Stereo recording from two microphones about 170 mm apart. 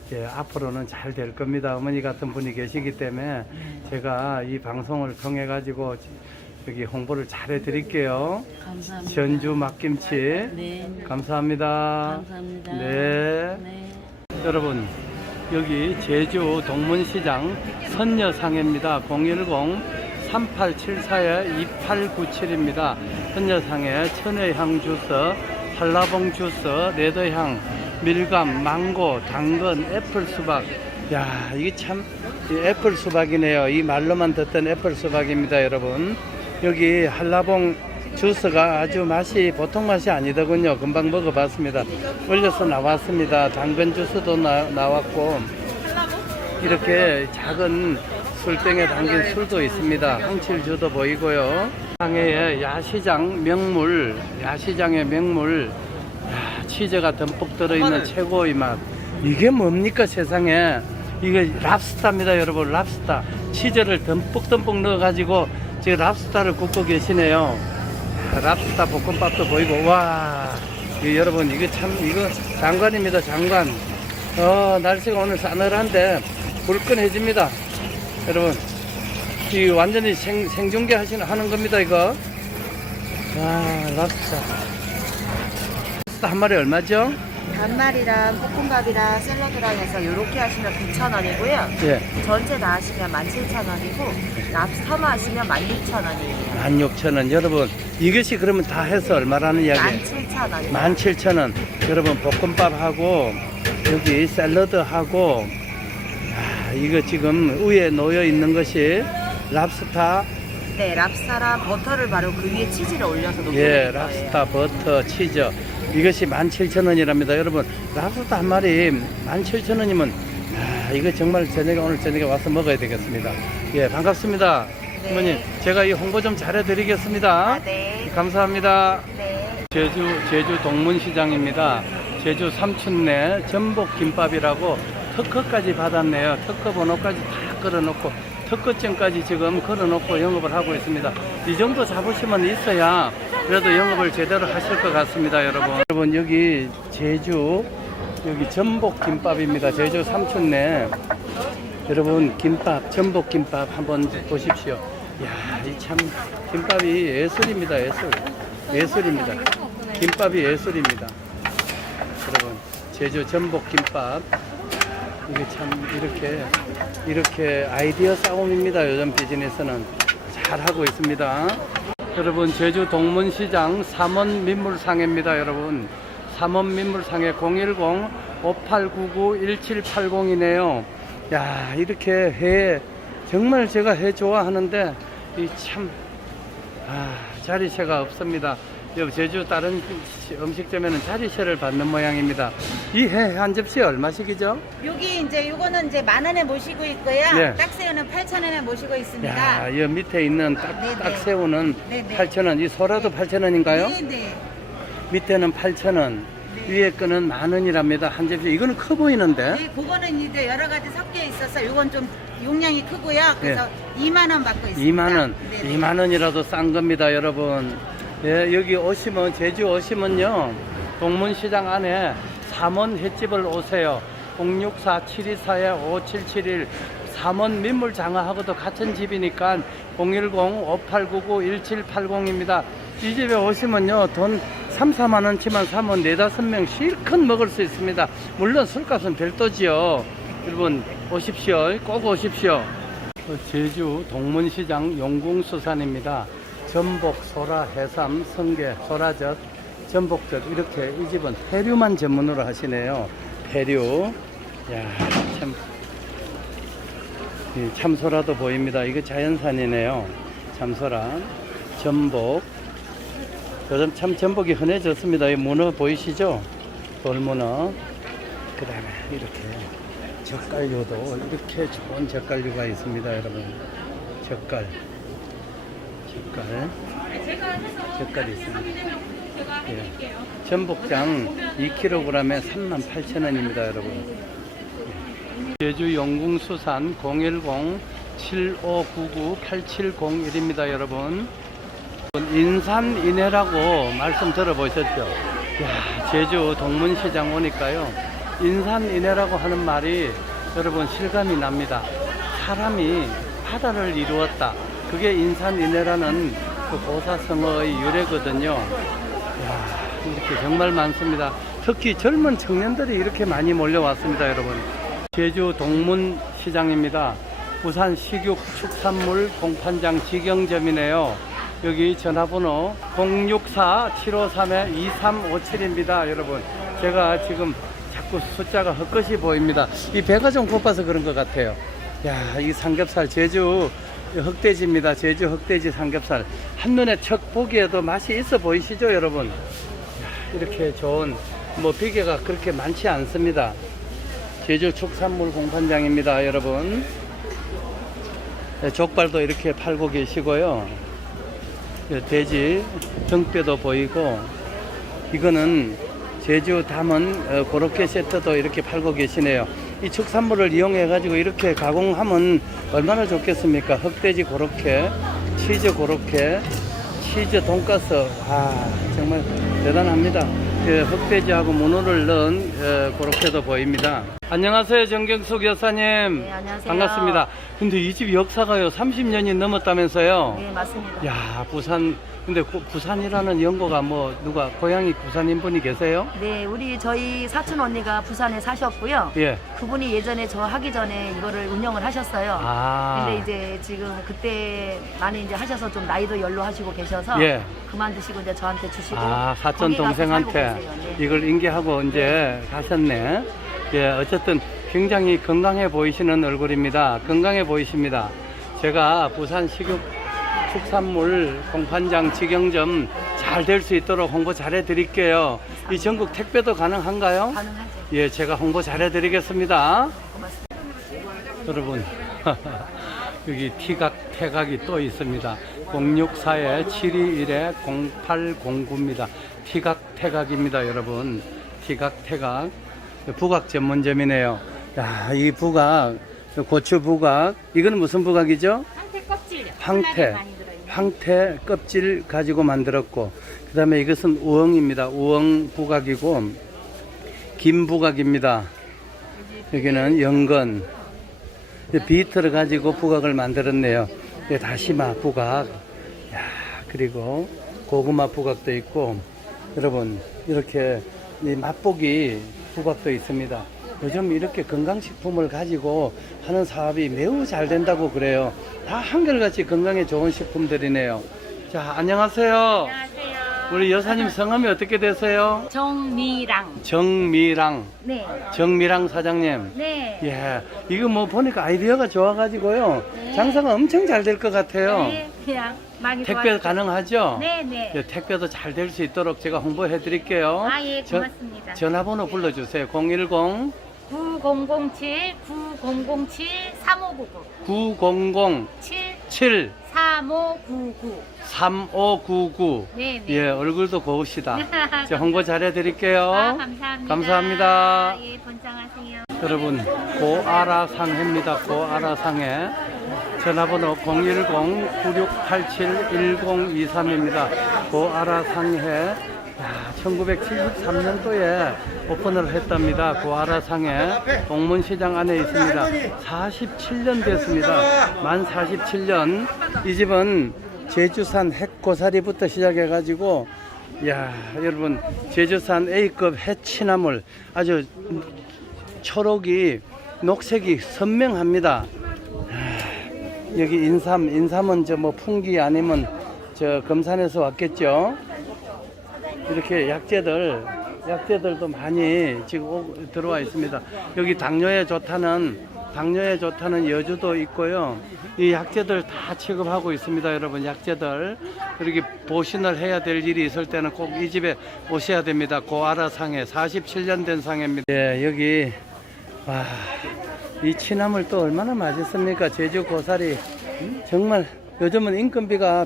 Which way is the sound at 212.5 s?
80° left.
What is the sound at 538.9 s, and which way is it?
Speech, centre (ahead or behind).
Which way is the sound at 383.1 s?
5° left (ahead or behind).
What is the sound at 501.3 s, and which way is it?
Speech, 5° left (ahead or behind).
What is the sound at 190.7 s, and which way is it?
Speech, 5° left (ahead or behind).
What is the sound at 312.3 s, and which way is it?
A man's voice, 15° left (ahead or behind).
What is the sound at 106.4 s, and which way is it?
Speech, centre (ahead or behind).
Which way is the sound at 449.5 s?
10° left (ahead or behind).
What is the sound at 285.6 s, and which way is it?
Speech, centre (ahead or behind).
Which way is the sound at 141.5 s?
10° left (ahead or behind).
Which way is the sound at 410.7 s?
5° right (ahead or behind).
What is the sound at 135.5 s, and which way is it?
Speech, 10° left (ahead or behind).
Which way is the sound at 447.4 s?
5° left (ahead or behind).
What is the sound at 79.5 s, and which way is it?
Speech, centre (ahead or behind).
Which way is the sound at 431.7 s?
Centre (ahead or behind).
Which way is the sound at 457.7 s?
15° left (ahead or behind).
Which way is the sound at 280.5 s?
10° left (ahead or behind).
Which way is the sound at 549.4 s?
10° left (ahead or behind).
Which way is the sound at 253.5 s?
5° left (ahead or behind).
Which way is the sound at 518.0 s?
Centre (ahead or behind).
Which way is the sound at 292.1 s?
Centre (ahead or behind).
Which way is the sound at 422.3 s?
Centre (ahead or behind).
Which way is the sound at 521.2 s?
5° right (ahead or behind).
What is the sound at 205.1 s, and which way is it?
Speech, 15° left (ahead or behind).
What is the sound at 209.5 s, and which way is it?
A woman's voice, 90° left.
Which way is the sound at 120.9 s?
Centre (ahead or behind).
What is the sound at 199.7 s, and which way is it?
Speech, 5° left (ahead or behind).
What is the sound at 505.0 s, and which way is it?
A woman's voice, 5° left (ahead or behind).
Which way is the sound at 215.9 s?
10° left (ahead or behind).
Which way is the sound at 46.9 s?
10° left (ahead or behind).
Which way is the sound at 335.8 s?
10° left (ahead or behind).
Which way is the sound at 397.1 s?
5° left (ahead or behind).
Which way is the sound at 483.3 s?
Centre (ahead or behind).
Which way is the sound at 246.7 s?
20° left (ahead or behind).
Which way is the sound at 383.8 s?
5° left (ahead or behind).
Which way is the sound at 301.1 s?
10° left (ahead or behind).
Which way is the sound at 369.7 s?
10° left (ahead or behind).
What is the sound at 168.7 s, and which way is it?
Speech, centre (ahead or behind).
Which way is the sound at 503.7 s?
5° left (ahead or behind).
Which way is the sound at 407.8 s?
5° left (ahead or behind).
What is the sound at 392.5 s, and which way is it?
Speech, 10° left (ahead or behind).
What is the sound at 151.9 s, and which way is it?
Speech, 5° left (ahead or behind).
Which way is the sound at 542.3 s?
5° right (ahead or behind).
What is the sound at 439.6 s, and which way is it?
Speech, 5° left (ahead or behind).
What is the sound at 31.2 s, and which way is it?
Speech, centre (ahead or behind).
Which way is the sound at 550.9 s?
10° right (ahead or behind).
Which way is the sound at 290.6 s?
Centre (ahead or behind).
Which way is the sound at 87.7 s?
85° right.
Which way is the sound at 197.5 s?
40° left (ahead or behind).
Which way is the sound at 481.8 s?
10° right (ahead or behind).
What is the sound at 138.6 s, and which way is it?
Speech, 5° left (ahead or behind).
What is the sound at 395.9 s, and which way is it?
Speech, 5° right (ahead or behind).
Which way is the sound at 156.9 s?
Centre (ahead or behind).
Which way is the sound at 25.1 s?
10° left (ahead or behind).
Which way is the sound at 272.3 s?
15° left (ahead or behind).